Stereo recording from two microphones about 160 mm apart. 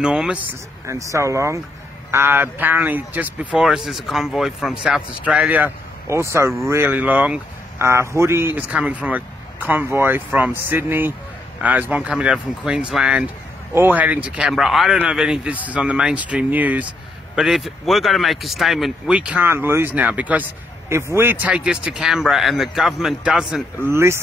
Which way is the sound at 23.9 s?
15° right (ahead or behind).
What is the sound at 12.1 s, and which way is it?
Speech, 5° right (ahead or behind).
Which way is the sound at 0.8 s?
20° right (ahead or behind).